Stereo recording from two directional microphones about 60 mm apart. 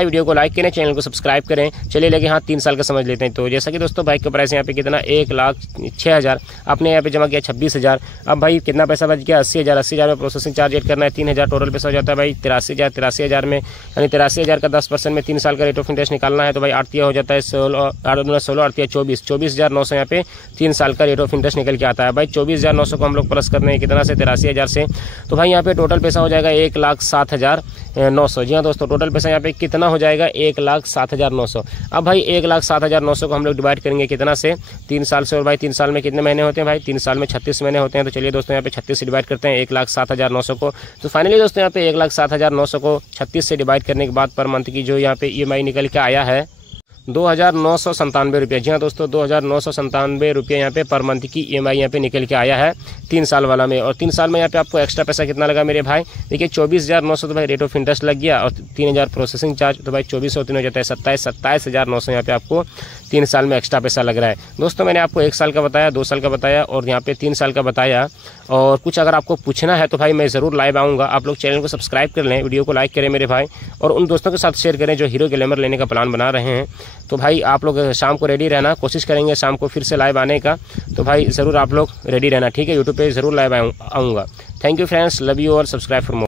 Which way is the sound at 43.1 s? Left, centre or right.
Left.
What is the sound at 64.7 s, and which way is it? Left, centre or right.
Speech, centre.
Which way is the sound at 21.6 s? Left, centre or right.
Left.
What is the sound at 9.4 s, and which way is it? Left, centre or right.
Speech, left.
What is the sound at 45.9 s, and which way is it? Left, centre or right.
Speech, left.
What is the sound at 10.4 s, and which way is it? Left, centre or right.
Speech, centre.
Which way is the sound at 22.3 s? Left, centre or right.
Left.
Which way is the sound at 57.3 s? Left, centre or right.
Left.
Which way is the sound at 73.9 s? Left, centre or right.
Left.